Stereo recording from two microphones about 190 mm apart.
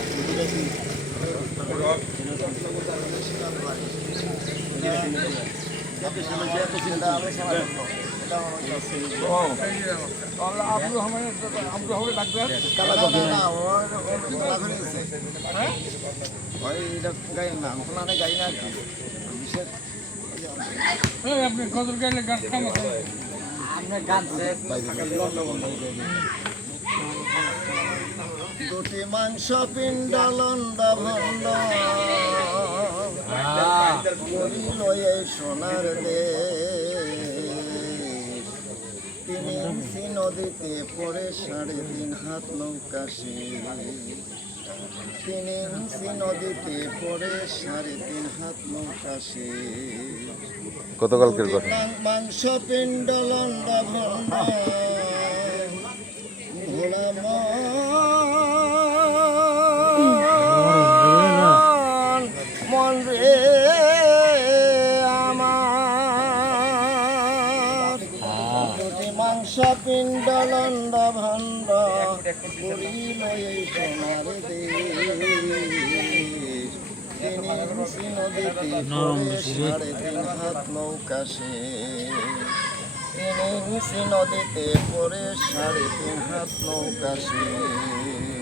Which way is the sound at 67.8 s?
30° right (ahead or behind).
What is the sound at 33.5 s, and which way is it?
Speech, 15° right (ahead or behind).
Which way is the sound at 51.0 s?
10° right (ahead or behind).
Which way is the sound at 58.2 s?
65° right (ahead or behind).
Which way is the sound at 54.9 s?
40° right (ahead or behind).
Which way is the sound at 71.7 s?
15° right (ahead or behind).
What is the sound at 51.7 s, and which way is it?
Female singing, 35° right (ahead or behind).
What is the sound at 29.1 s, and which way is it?
Male singing, 35° right (ahead or behind).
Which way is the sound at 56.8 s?
40° right (ahead or behind).